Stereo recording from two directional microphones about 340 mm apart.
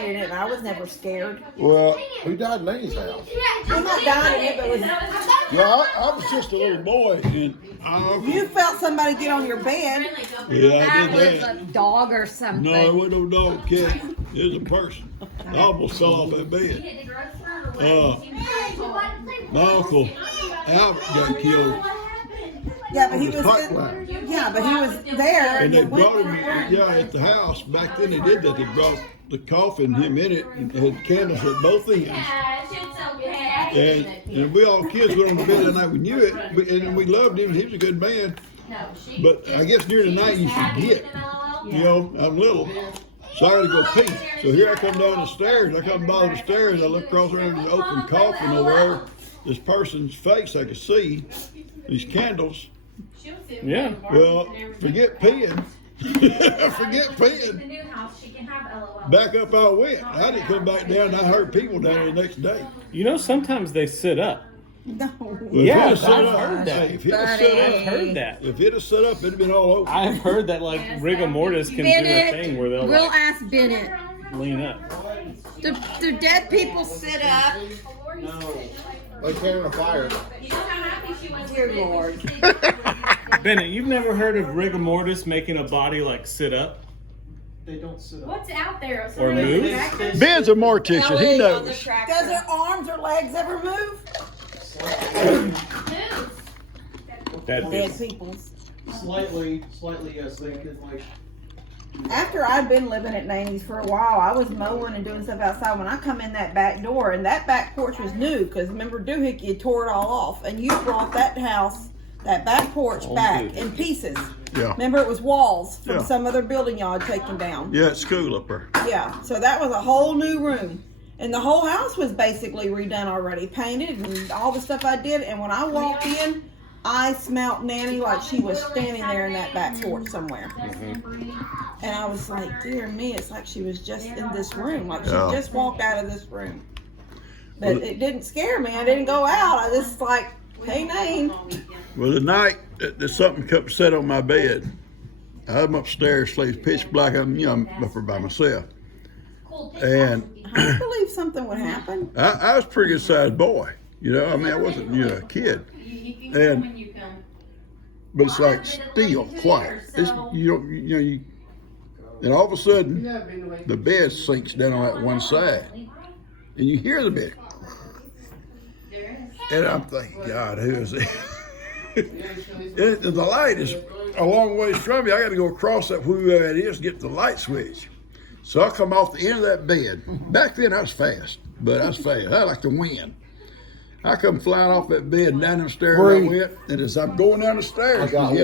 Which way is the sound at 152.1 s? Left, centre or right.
Centre.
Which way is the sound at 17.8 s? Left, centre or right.
Centre.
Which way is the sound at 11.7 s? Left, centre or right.
Right.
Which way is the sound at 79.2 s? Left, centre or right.
Right.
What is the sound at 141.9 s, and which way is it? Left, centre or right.
Speech, centre.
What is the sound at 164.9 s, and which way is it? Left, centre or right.
Speech, centre.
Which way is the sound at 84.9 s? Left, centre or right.
Right.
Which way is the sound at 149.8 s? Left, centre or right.
Centre.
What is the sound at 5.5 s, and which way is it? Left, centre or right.
Speech, centre.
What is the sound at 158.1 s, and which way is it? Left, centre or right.
Speech, centre.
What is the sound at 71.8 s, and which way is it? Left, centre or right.
Speech, right.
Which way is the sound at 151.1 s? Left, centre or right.
Centre.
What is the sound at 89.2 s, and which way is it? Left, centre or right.
Speech, right.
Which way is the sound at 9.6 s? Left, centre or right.
Centre.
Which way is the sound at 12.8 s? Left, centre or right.
Centre.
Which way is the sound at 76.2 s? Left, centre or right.
Right.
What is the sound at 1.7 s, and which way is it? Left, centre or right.
Speech, centre.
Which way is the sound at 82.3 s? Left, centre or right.
Centre.